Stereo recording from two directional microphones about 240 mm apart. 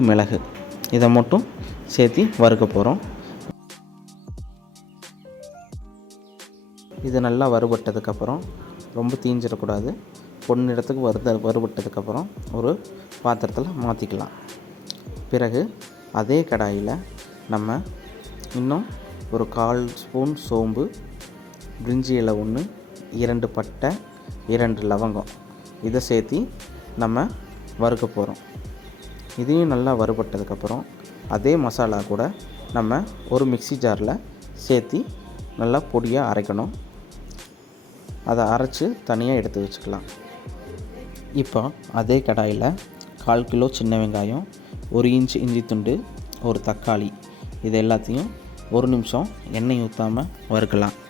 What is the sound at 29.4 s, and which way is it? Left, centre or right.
Speech, centre.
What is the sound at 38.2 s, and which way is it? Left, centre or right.
Speech, centre.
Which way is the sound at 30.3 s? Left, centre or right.
Centre.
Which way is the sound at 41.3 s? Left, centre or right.
Left.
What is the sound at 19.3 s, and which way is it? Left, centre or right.
Speech, centre.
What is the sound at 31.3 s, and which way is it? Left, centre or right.
Speech, centre.